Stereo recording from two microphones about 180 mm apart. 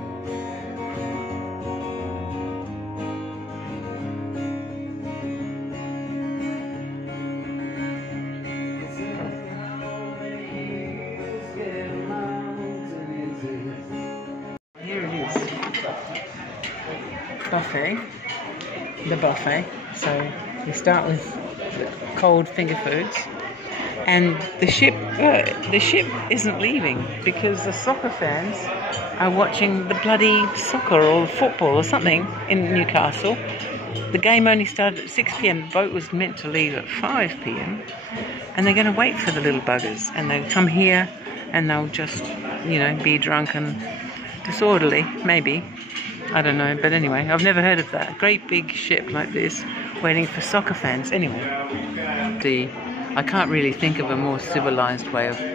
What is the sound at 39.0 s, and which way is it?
A man's voice, 10° left (ahead or behind).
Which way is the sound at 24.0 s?
70° left (ahead or behind).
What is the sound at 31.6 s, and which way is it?
Speech, 10° left (ahead or behind).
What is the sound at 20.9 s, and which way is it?
Speech, 60° left (ahead or behind).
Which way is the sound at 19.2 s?
50° left (ahead or behind).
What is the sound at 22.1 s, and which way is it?
A woman's voice, 70° left (ahead or behind).